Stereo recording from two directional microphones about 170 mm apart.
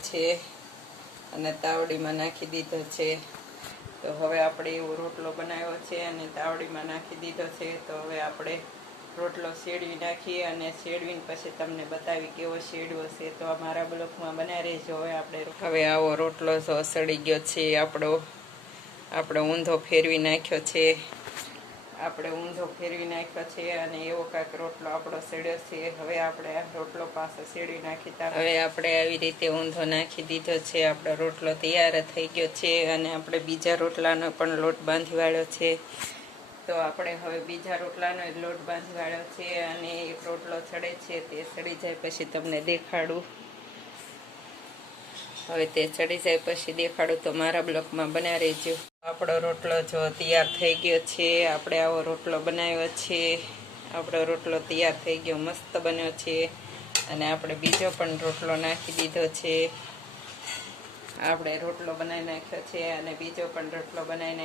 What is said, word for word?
છે અને તાવડીમાં નાખી દીધો છે. તો હવે આપણે એવો રોટલો બનાવ્યો છે અને તાવડીમાં નાખી દીધો છે. તો હવે આપણે રોટલો શેડવી નાખીએ અને શેડવીને પછી તમને બતાવી કેવો શેડવો છે. તો અમારા બ્લોકમાં બનાવી રહેજો. હવે આપણે હવે આવો રોટલો તો સડી ગયો છે આપણો આપણે ઊંધો ફેરવી નાખ્યો છે આપણે ઊંધો ફેરવી નાખ્યો છે અને એવો કાંઈક રોટલો આપણો સડ્યો છે. હવે આપણે આ રોટલો પાછો શેડવી નાખી હવે આપણે આવી રીતે ઊંધો નાખી દીધો છે. આપણો રોટલો તૈયાર થઈ ગયો છે અને આપણે બીજા રોટલાનો પણ લોટ બાંધી વાળ્યો છે. તો આપણે હવે બીજા રોટલાનો લોટ બાંધી વાળ્યો છે અને એક રોટલો સડે છે. તે સડી જાય પછી તમને દેખાડું. હવે તે ચડી જાય પછી દેખાડું. તો મારા બ્લોકમાં બનાવી રહેજો. આપણો રોટલો જો તૈયાર થઈ ગયો છે. આપણે આવો રોટલો બનાવ્યો છે. આપણો રોટલો તૈયાર થઈ ગયો, મસ્ત બન્યો છે. અને આપણે બીજો પણ રોટલો નાખી દીધો છે. આપણે રોટલો બનાવી નાખ્યો છે અને બીજો પણ રોટલો બનાવી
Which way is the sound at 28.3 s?
Centre (ahead or behind).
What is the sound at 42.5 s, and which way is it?
Speech, 15° right (ahead or behind).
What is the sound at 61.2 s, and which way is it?
Speech, 75° right (ahead or behind).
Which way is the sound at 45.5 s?
Centre (ahead or behind).